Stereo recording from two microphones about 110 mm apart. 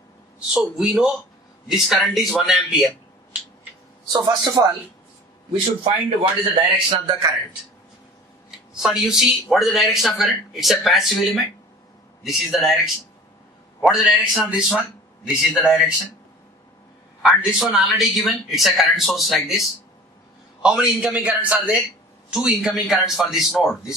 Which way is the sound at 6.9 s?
40° right (ahead or behind).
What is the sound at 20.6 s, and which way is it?
A man's voice, 5° right (ahead or behind).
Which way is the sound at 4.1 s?
40° right (ahead or behind).